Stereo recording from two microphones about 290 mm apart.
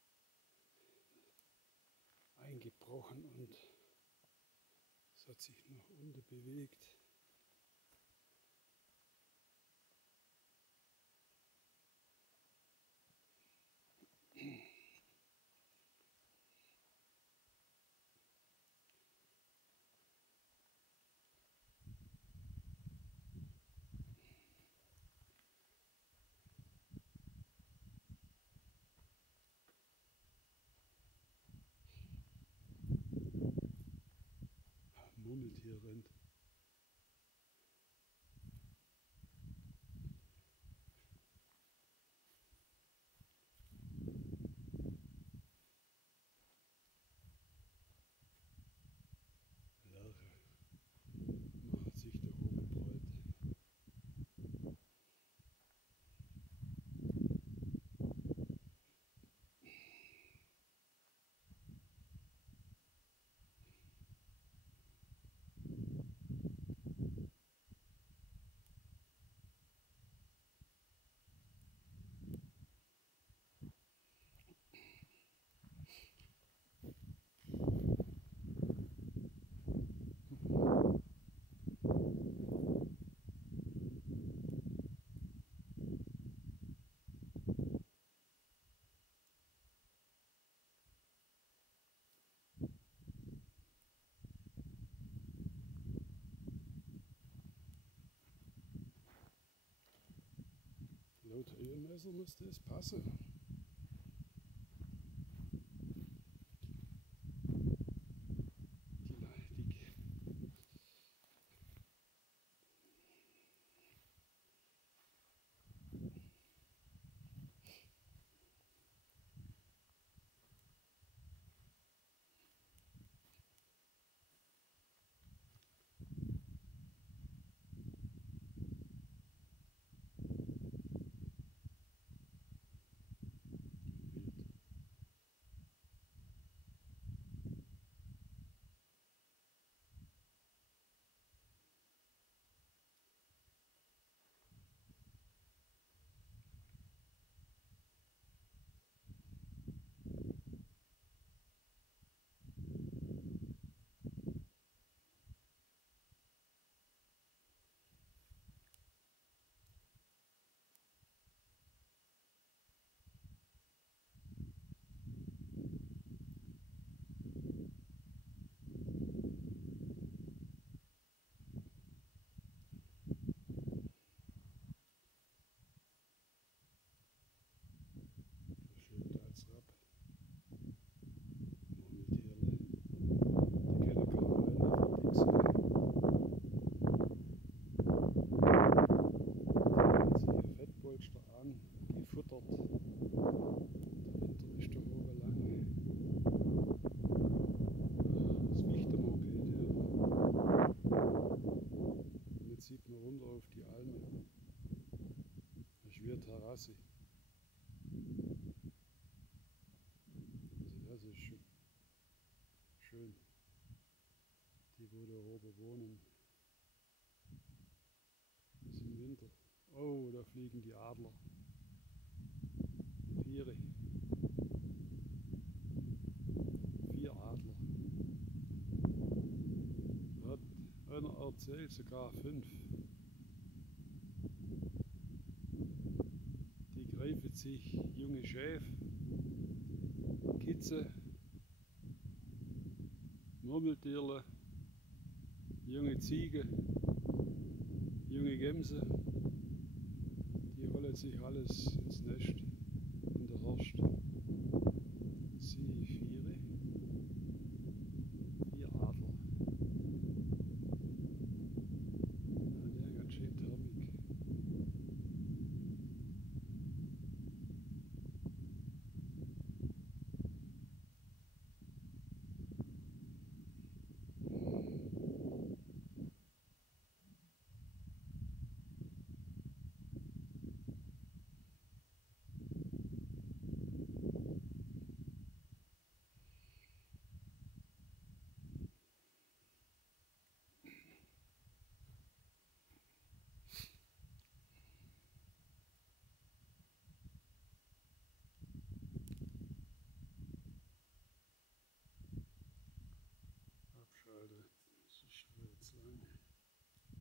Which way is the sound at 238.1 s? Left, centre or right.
Centre.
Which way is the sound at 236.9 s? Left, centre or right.
Centre.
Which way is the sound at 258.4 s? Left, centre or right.
Left.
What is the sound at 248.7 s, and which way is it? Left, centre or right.
Speech, left.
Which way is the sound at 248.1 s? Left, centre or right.
Centre.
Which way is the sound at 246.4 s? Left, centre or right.
Left.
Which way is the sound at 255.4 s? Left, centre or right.
Centre.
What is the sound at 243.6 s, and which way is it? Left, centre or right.
Speech, centre.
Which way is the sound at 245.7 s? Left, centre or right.
Centre.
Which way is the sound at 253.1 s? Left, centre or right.
Left.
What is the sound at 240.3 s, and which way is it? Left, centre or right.
Speech, centre.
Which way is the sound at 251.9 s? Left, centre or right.
Centre.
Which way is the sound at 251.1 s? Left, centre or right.
Centre.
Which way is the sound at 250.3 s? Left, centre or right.
Left.